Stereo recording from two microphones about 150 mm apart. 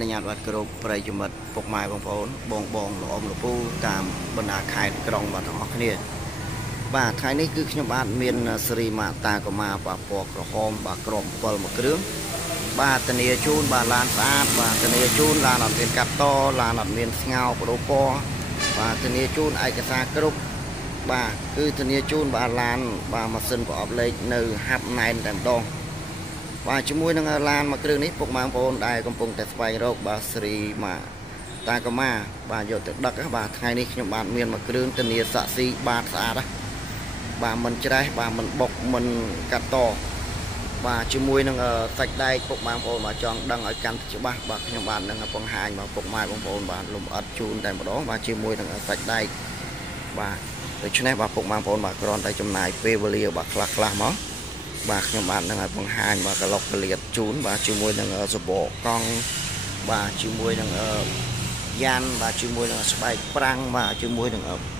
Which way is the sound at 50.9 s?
5° left (ahead or behind).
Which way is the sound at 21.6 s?
5° left (ahead or behind).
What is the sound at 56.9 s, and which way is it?
Speech, 15° left (ahead or behind).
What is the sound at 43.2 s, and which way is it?
Speech, 5° left (ahead or behind).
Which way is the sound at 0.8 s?
5° right (ahead or behind).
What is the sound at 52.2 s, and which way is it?
Speech, 10° left (ahead or behind).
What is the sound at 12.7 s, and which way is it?
Speech, 5° left (ahead or behind).